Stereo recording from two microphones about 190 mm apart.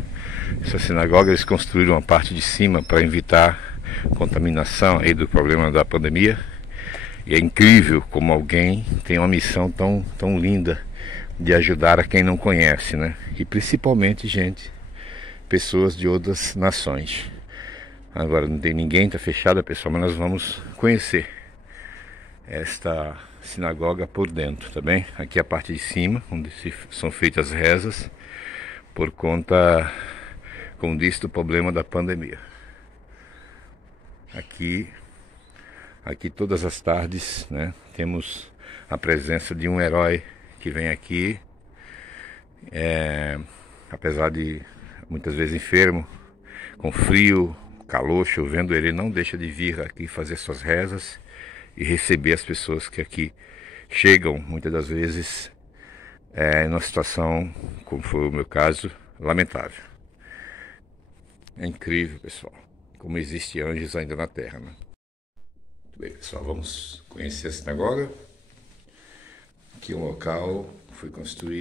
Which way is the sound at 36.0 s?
25° right (ahead or behind).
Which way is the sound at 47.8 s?
15° right (ahead or behind).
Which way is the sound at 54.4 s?
15° right (ahead or behind).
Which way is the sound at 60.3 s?
15° right (ahead or behind).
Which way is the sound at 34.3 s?
15° right (ahead or behind).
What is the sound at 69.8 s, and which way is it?
Speech, 15° right (ahead or behind).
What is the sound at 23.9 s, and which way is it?
Speech, 30° right (ahead or behind).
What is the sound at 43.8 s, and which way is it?
Speech, 10° right (ahead or behind).